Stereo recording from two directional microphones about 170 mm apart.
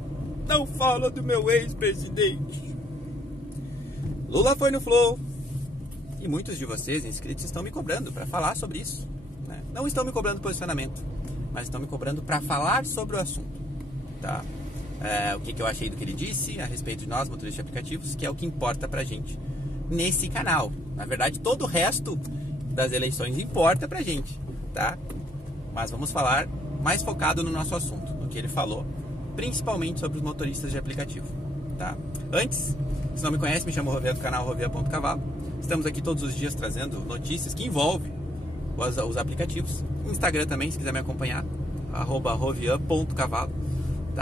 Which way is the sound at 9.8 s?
15° left (ahead or behind).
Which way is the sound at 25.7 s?
10° left (ahead or behind).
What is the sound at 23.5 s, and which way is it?
Speech, 10° left (ahead or behind).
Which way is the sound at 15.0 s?
10° left (ahead or behind).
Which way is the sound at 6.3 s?
10° left (ahead or behind).